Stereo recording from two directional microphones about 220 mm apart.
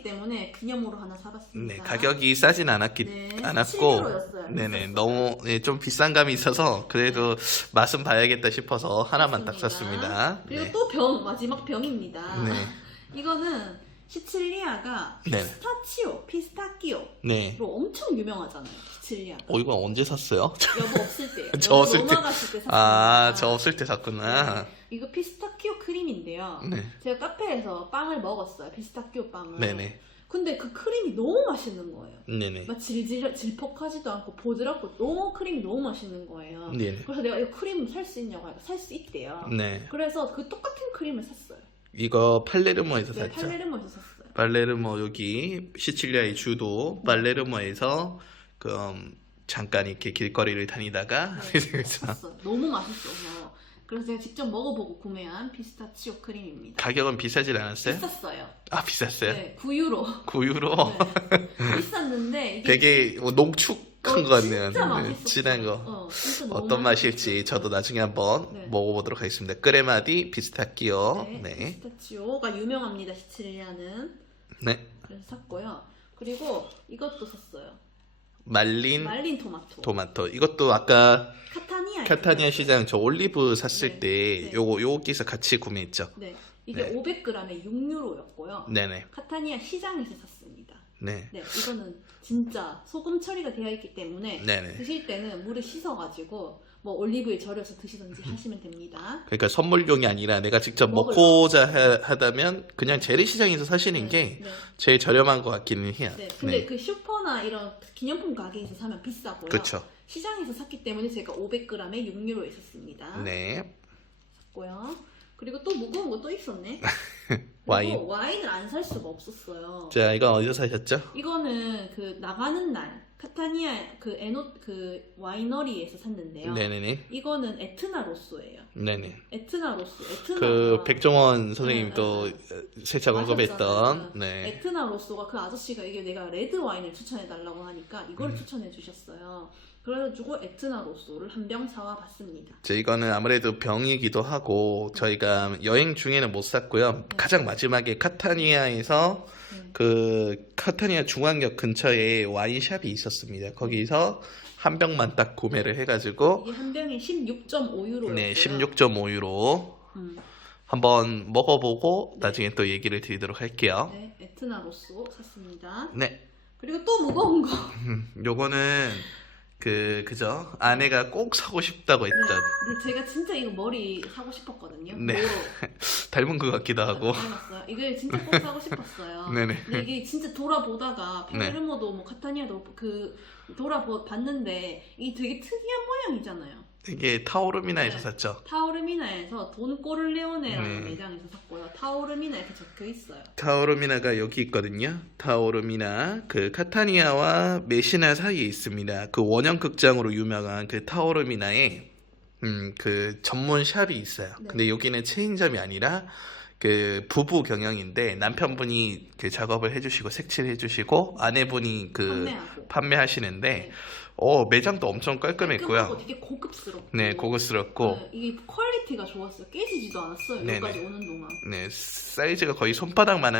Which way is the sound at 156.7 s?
5° right (ahead or behind).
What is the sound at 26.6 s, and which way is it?
Speech, 15° right (ahead or behind).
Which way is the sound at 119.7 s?
30° right (ahead or behind).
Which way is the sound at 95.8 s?
5° right (ahead or behind).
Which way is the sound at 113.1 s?
15° right (ahead or behind).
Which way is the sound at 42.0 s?
25° right (ahead or behind).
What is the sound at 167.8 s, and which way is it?
Speech, 10° right (ahead or behind).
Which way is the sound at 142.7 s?
15° right (ahead or behind).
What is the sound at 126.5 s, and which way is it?
Speech, 25° right (ahead or behind).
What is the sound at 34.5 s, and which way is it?
Speech, 5° right (ahead or behind).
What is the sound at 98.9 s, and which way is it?
Speech, 25° right (ahead or behind).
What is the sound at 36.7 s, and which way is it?
A man's voice, 25° right (ahead or behind).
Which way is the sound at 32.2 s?
30° right (ahead or behind).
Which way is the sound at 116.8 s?
10° right (ahead or behind).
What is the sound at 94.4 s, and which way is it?
Speech, 15° right (ahead or behind).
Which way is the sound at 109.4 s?
15° right (ahead or behind).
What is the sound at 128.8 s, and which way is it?
Speech, 30° right (ahead or behind).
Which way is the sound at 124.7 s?
5° right (ahead or behind).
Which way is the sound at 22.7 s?
15° right (ahead or behind).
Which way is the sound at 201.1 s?
10° right (ahead or behind).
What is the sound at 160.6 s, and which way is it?
Speech, 10° right (ahead or behind).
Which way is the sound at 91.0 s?
15° right (ahead or behind).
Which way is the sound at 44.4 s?
10° right (ahead or behind).